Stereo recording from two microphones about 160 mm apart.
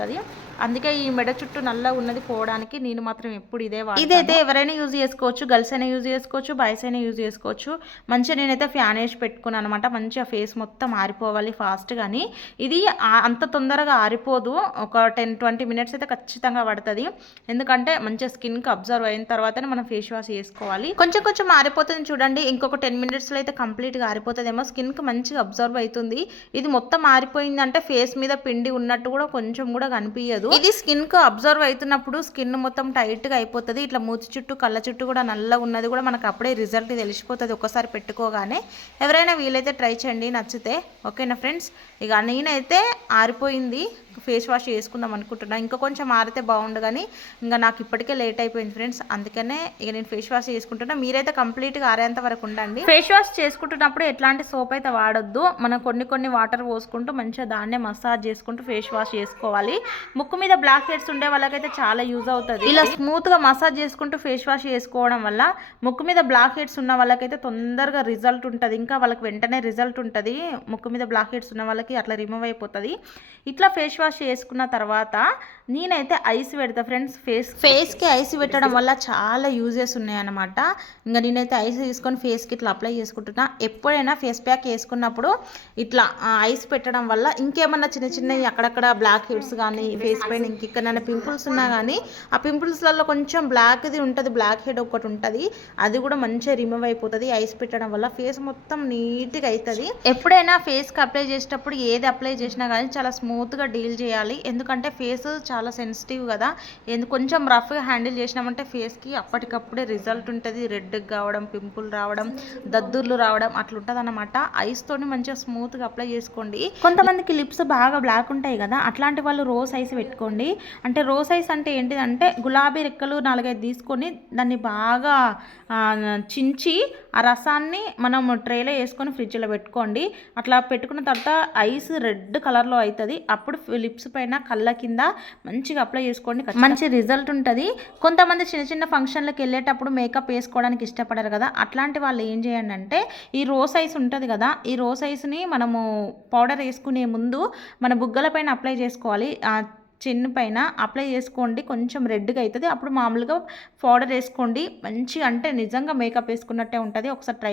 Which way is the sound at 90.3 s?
15° left (ahead or behind).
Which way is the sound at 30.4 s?
25° left (ahead or behind).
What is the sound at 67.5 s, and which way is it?
A woman's voice, 15° left (ahead or behind).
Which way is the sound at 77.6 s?
25° left (ahead or behind).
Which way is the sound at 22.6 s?
10° left (ahead or behind).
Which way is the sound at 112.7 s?
5° left (ahead or behind).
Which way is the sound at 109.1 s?
20° left (ahead or behind).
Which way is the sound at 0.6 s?
10° left (ahead or behind).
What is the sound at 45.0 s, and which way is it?
A woman's voice, 15° left (ahead or behind).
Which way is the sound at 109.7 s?
10° left (ahead or behind).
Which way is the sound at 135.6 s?
10° left (ahead or behind).